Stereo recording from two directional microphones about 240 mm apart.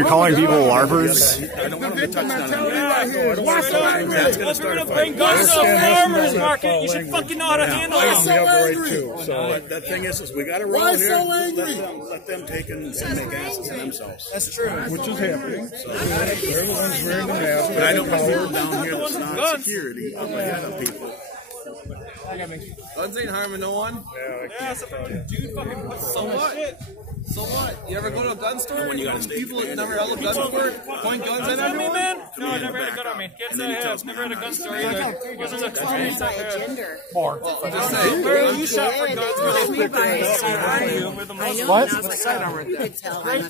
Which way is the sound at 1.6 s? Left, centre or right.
Left.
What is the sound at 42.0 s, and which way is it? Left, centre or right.
Speech, left.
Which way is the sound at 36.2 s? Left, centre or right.
Left.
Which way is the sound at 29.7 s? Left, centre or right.
Right.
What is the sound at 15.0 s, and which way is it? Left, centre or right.
A man's voice, left.